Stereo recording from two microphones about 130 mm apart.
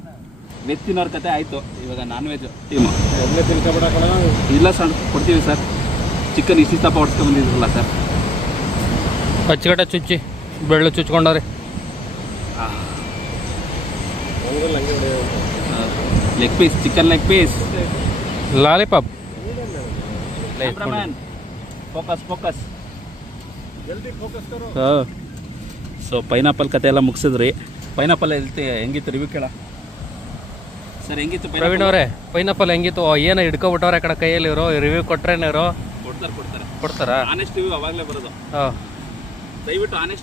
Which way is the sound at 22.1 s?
15° right (ahead or behind).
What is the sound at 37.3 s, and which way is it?
Speech, 55° right (ahead or behind).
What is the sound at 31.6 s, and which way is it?
Speech, 5° right (ahead or behind).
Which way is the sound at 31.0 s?
90° right.